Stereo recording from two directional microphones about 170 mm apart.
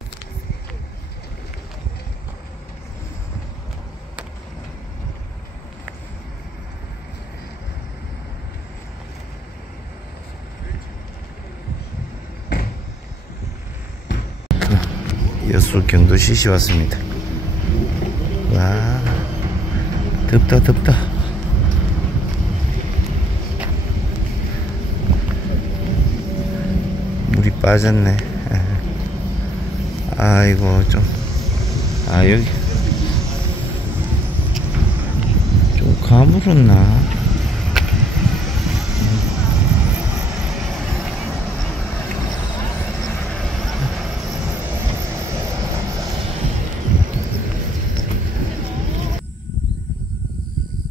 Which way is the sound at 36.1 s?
30° left (ahead or behind).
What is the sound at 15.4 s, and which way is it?
Speech, 15° left (ahead or behind).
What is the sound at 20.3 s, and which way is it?
Speech, 25° left (ahead or behind).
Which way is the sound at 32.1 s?
25° left (ahead or behind).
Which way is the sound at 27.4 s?
15° left (ahead or behind).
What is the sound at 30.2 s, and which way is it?
Speech, 15° left (ahead or behind).